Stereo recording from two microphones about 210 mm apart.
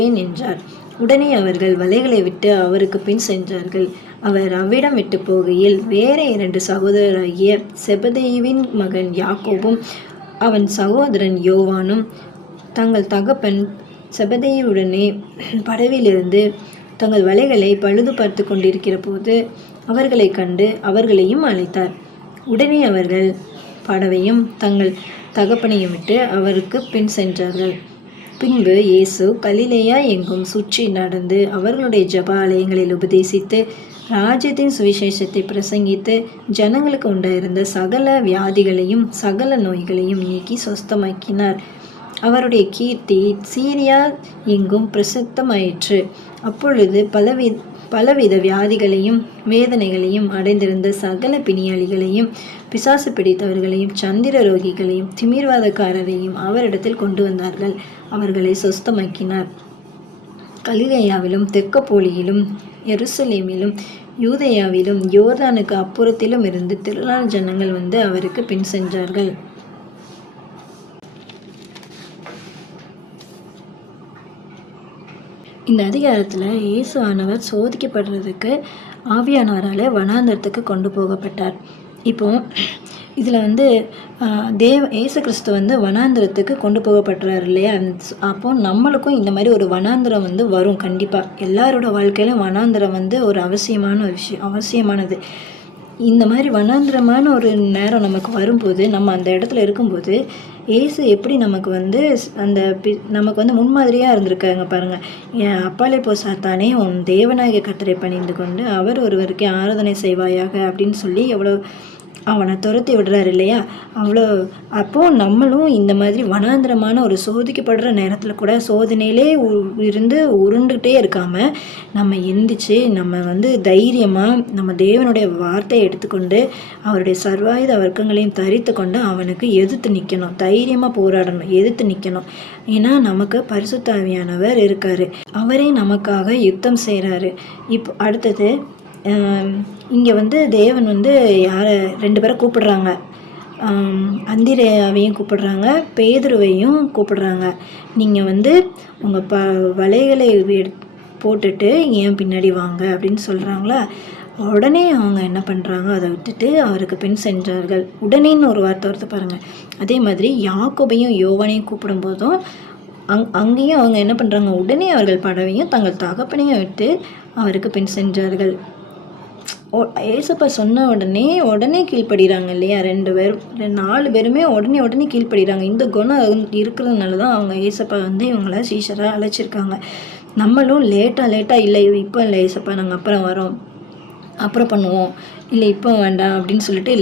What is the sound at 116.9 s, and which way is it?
Speech, 40° left (ahead or behind).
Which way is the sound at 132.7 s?
35° left (ahead or behind).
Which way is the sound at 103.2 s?
40° left (ahead or behind).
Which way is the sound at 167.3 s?
40° left (ahead or behind).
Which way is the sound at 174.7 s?
40° left (ahead or behind).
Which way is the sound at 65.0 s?
35° left (ahead or behind).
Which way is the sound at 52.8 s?
40° left (ahead or behind).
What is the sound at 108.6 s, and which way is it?
Speech, 40° left (ahead or behind).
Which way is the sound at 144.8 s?
40° left (ahead or behind).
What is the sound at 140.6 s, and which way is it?
A woman's voice, 40° left (ahead or behind).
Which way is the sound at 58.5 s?
40° left (ahead or behind).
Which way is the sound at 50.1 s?
40° left (ahead or behind).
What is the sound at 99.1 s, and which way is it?
Speech, 40° left (ahead or behind).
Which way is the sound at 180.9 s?
35° left (ahead or behind).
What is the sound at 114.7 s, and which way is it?
Speech, 35° left (ahead or behind).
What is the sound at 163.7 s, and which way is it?
A woman's voice, 35° left (ahead or behind).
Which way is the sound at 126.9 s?
40° left (ahead or behind).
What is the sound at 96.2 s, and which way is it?
Speech, 40° left (ahead or behind).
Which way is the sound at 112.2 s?
40° left (ahead or behind).